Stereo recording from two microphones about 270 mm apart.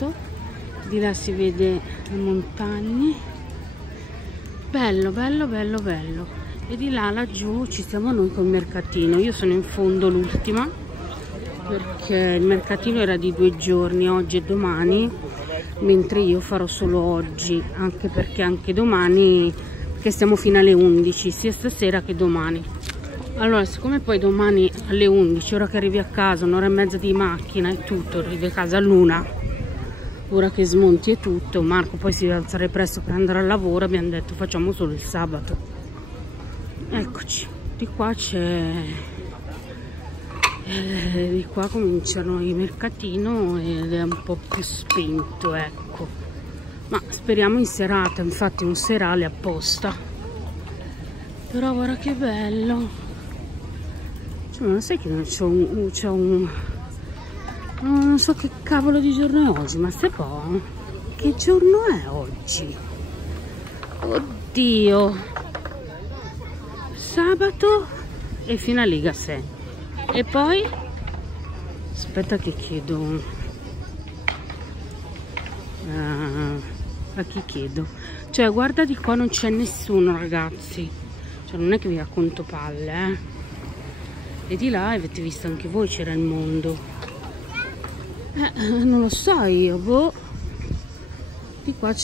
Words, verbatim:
Di là si vede le montagne, bello bello bello bello, e di là laggiù ci siamo noi col mercatino. Io sono in fondo l'ultima perché il mercatino era di due giorni, oggi e domani, mentre io farò solo oggi, anche perché anche domani, perché stiamo fino alle undici, sia stasera che domani. Allora, siccome poi domani alle undici, ora che arrivi a casa, un'ora e mezza di macchina e tutto, arrivi a casa all'una, ora che smonti e tutto, Marco poi si deve alzare presto per andare al lavoro, abbiamo detto facciamo solo il sabato. Eccoci, di qua c'è, eh, di qua cominciano i mercatino ed è un po' più spento, ecco. Ma speriamo in serata, infatti un serale apposta. Però guarda che bello. Cioè, ma sai che non c'ho un... c'ho un non so che cavolo di giorno è oggi, ma se può, che giorno è oggi? Oddio, sabato e fino a Liga sei. E poi aspetta che chiedo uh, a chi chiedo. Cioè guarda, di qua non c'è nessuno, ragazzi, cioè non è che vi racconto palle, eh. E di là avete visto anche voi, c'era il mondo. Eh, non lo so io, boh. Di qua c'è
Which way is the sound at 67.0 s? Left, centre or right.
Centre.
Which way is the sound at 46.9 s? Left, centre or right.
Centre.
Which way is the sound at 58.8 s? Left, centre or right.
Right.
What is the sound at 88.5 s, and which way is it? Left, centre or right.
A woman's voice, right.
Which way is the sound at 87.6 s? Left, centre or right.
Centre.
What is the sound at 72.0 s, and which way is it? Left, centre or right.
Speech, centre.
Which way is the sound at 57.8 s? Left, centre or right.
Centre.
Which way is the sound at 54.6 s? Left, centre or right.
Centre.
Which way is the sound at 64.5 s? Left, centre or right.
Centre.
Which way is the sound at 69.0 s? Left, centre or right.
Centre.